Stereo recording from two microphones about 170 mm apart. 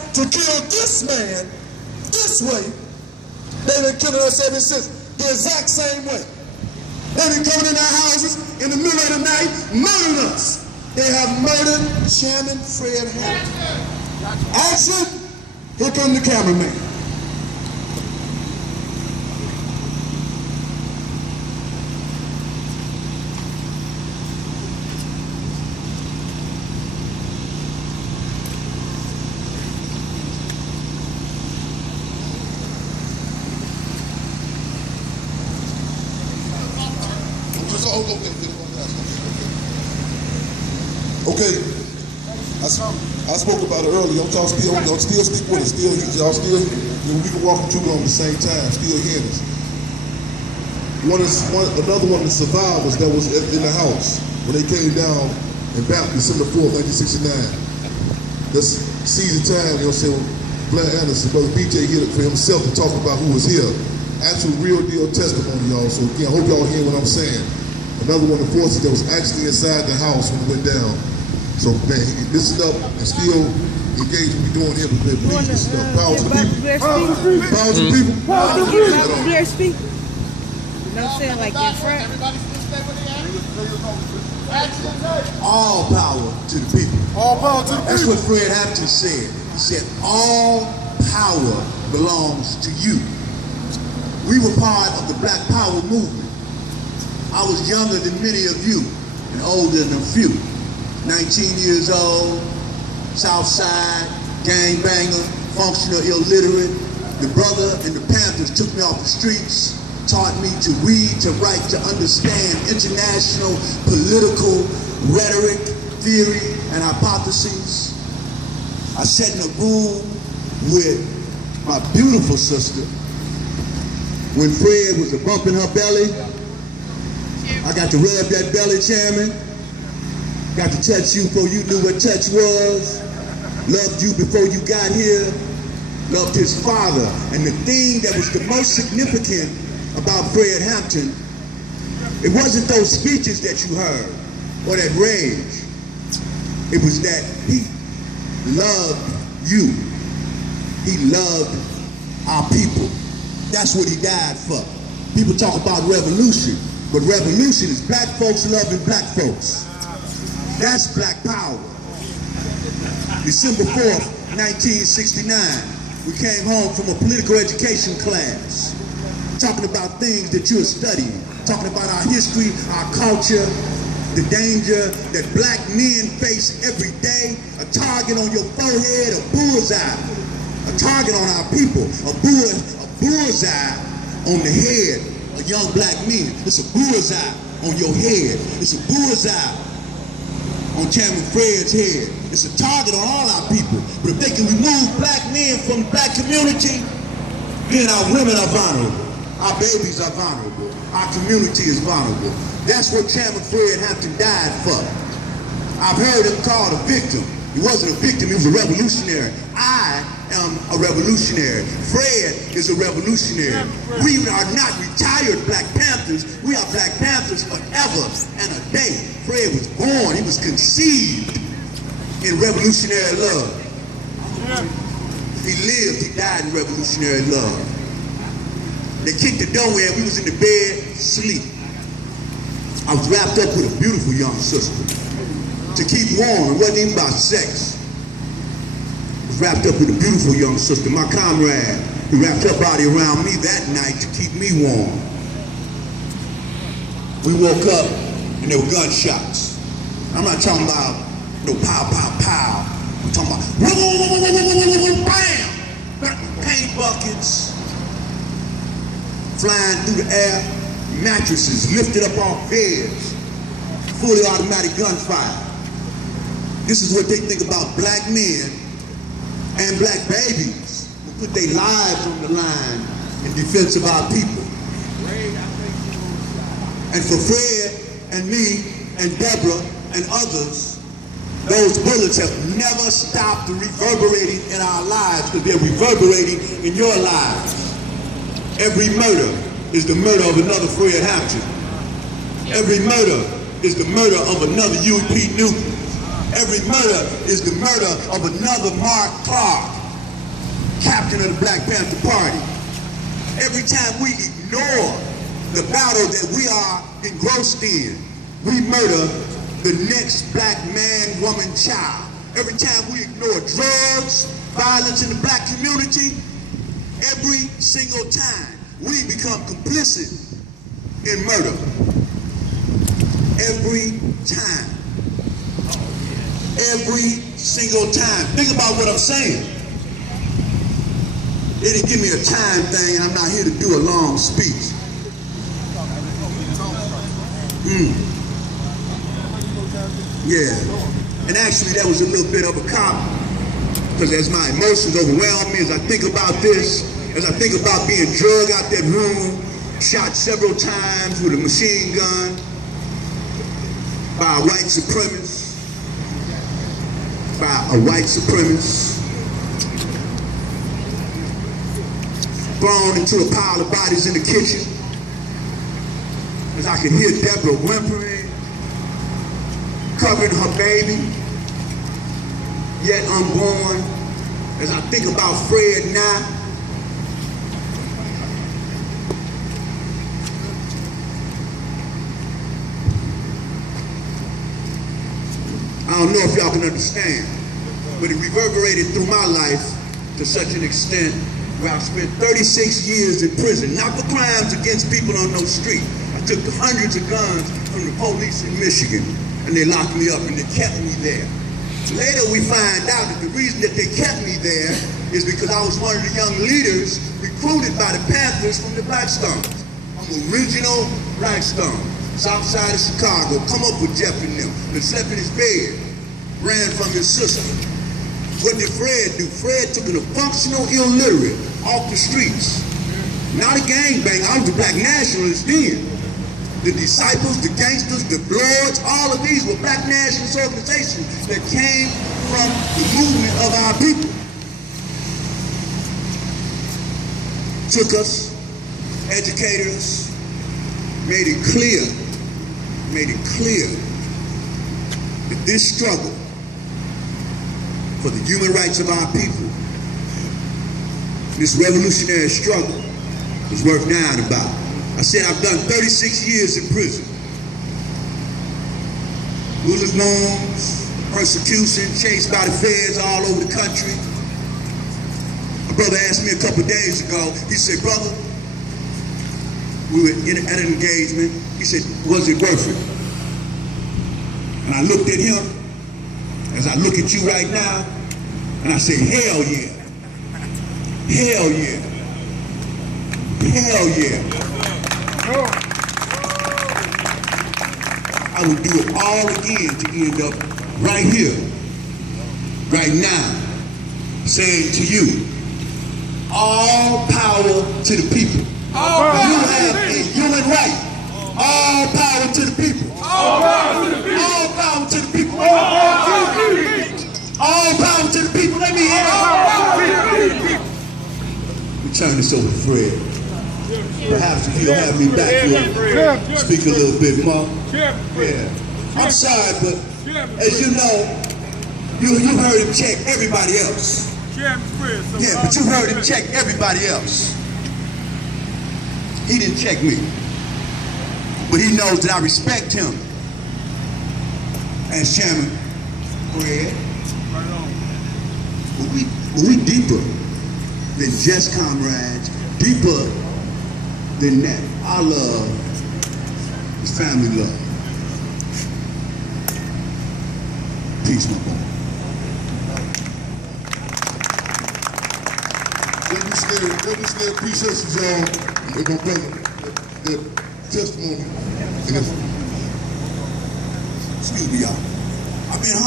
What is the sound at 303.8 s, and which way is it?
A man's voice, 40° right (ahead or behind).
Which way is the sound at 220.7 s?
40° right (ahead or behind).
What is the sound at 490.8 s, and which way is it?
A man's voice, 50° right (ahead or behind).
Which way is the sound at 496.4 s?
45° right (ahead or behind).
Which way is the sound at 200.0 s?
40° right (ahead or behind).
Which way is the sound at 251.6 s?
40° right (ahead or behind).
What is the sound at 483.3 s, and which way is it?
A man's voice, 45° right (ahead or behind).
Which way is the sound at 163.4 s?
50° right (ahead or behind).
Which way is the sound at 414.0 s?
45° right (ahead or behind).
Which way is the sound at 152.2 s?
45° right (ahead or behind).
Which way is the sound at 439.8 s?
20° right (ahead or behind).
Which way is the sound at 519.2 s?
55° right (ahead or behind).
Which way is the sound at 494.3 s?
40° right (ahead or behind).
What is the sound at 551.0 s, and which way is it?
Speech, 50° right (ahead or behind).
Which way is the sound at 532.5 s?
5° right (ahead or behind).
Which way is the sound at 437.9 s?
15° right (ahead or behind).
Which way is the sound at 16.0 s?
40° right (ahead or behind).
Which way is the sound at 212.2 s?
45° right (ahead or behind).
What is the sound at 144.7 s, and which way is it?
Speech, 55° right (ahead or behind).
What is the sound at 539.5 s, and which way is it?
A man's voice, 45° right (ahead or behind).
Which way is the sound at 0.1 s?
40° right (ahead or behind).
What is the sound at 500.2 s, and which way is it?
Music, 50° right (ahead or behind).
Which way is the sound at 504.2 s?
50° right (ahead or behind).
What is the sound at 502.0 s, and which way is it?
Music, 50° right (ahead or behind).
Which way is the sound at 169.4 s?
50° right (ahead or behind).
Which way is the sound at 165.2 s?
50° right (ahead or behind).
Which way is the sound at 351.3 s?
40° right (ahead or behind).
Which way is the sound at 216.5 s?
40° right (ahead or behind).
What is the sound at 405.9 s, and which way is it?
Speech, 45° right (ahead or behind).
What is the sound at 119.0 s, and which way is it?
Speech, 45° right (ahead or behind).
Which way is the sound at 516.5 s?
55° right (ahead or behind).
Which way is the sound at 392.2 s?
45° right (ahead or behind).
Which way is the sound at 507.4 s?
50° right (ahead or behind).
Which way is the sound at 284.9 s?
35° right (ahead or behind).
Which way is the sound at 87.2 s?
25° left (ahead or behind).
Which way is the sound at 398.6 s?
45° right (ahead or behind).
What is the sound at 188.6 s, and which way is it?
Speech, 50° right (ahead or behind).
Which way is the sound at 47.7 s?
55° right (ahead or behind).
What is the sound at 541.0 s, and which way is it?
A man's voice, 55° right (ahead or behind).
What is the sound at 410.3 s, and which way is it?
Speech, 45° right (ahead or behind).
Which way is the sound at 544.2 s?
55° right (ahead or behind).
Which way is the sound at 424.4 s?
45° right (ahead or behind).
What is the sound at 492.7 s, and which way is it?
A man's voice, 50° right (ahead or behind).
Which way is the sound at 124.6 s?
55° right (ahead or behind).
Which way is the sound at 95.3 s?
50° right (ahead or behind).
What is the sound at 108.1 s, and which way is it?
A man's voice, 55° right (ahead or behind).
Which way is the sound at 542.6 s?
60° right (ahead or behind).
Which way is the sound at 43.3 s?
40° right (ahead or behind).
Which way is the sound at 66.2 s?
55° right (ahead or behind).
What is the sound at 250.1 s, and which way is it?
Music, 35° right (ahead or behind).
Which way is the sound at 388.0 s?
45° right (ahead or behind).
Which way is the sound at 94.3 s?
50° right (ahead or behind).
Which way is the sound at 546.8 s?
60° right (ahead or behind).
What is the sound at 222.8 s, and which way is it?
Music, 40° right (ahead or behind).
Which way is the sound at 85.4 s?
55° right (ahead or behind).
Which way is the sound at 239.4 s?
45° right (ahead or behind).